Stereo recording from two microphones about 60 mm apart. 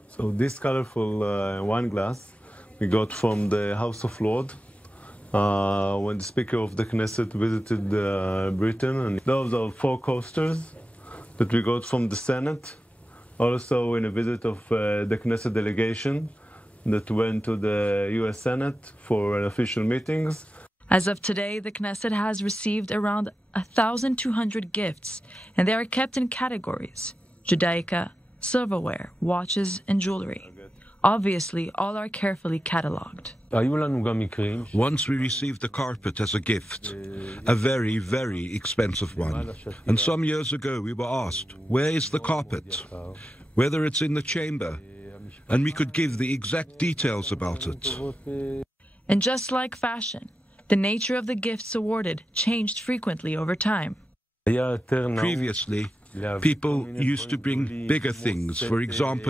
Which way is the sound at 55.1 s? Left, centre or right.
Centre.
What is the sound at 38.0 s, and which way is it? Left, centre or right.
Speech, centre.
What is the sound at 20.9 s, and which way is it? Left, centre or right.
Speech, centre.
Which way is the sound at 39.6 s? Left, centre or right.
Centre.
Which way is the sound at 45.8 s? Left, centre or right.
Centre.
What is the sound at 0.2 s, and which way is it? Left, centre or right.
Speech, left.